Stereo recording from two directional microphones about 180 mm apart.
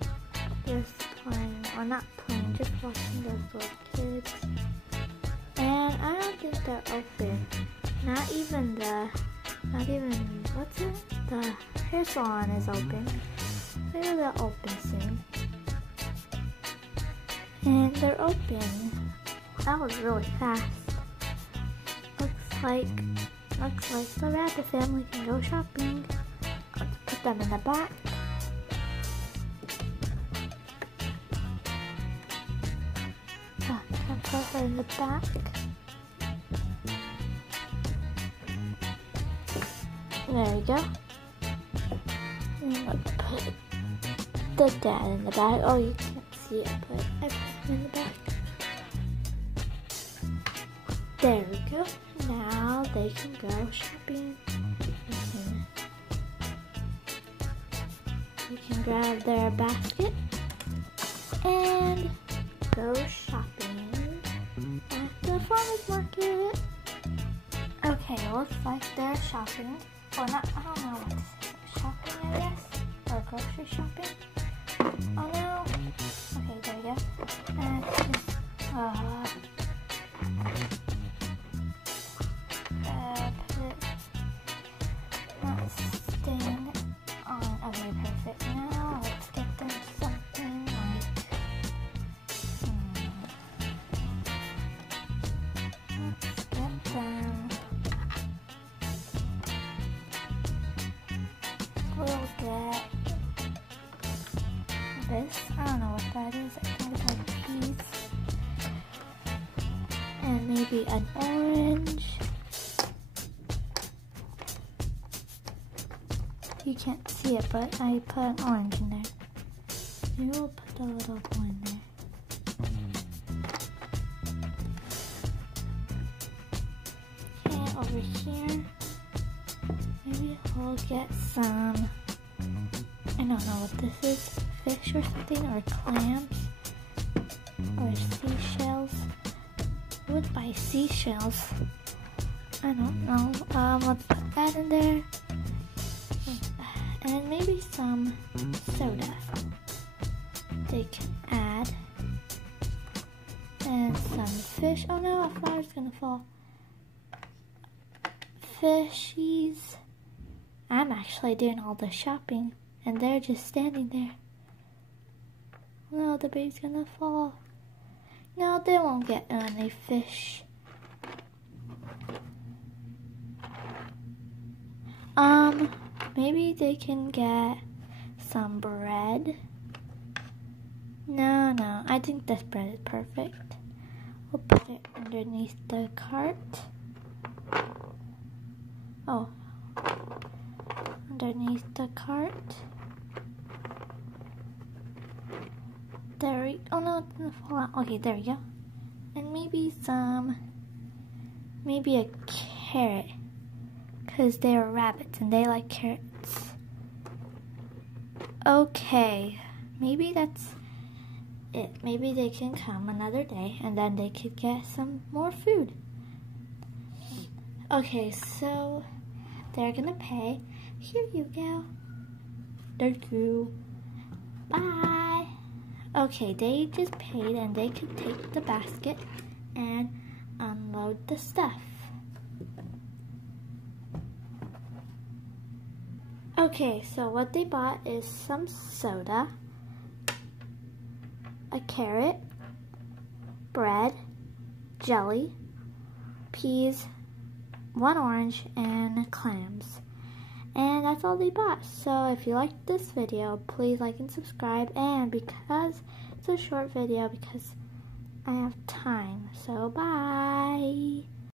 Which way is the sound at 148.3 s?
Centre (ahead or behind).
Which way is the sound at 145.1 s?
Centre (ahead or behind).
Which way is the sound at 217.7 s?
35° right (ahead or behind).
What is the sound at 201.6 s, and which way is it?
A child's voice, 30° right (ahead or behind).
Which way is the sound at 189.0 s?
20° right (ahead or behind).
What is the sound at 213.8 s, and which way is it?
A woman's voice, 30° right (ahead or behind).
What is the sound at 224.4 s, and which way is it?
Child singing, 35° right (ahead or behind).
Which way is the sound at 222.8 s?
35° right (ahead or behind).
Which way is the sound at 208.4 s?
50° right (ahead or behind).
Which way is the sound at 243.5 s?
20° right (ahead or behind).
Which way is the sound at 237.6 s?
25° right (ahead or behind).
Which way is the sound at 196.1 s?
25° right (ahead or behind).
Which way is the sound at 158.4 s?
30° right (ahead or behind).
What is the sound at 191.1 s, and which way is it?
A woman's voice, 25° right (ahead or behind).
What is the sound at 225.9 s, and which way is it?
A woman's voice, 40° right (ahead or behind).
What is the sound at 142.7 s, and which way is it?
Speech, 45° right (ahead or behind).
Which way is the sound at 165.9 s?
35° right (ahead or behind).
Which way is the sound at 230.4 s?
35° right (ahead or behind).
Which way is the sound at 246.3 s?
20° right (ahead or behind).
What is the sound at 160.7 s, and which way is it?
Speech, 35° right (ahead or behind).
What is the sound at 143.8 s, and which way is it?
Speech, centre (ahead or behind).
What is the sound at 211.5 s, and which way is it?
A woman's voice, 30° right (ahead or behind).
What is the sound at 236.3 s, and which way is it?
A woman's voice, 30° right (ahead or behind).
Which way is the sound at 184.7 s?
30° right (ahead or behind).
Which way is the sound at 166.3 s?
35° right (ahead or behind).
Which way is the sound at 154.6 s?
40° right (ahead or behind).